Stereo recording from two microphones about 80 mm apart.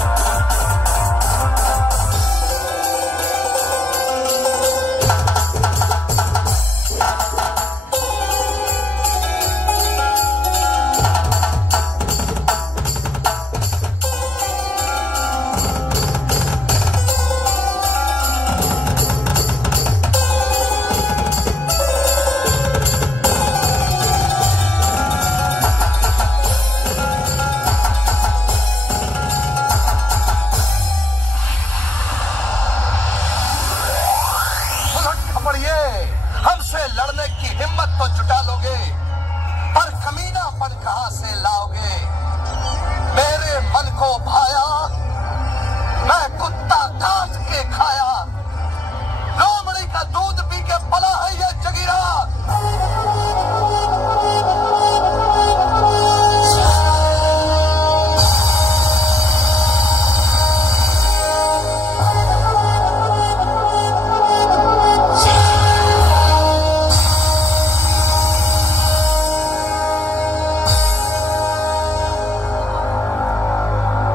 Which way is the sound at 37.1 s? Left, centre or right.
Left.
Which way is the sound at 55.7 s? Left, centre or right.
Left.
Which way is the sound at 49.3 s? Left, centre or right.
Left.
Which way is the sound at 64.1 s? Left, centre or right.
Left.